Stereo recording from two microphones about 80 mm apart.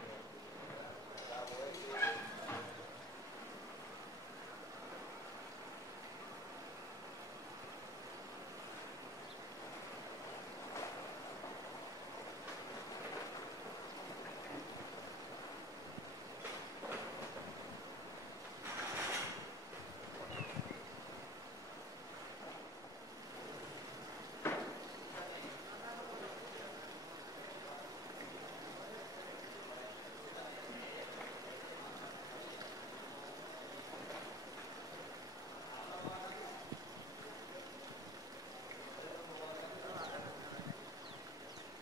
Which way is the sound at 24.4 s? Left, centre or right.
Left.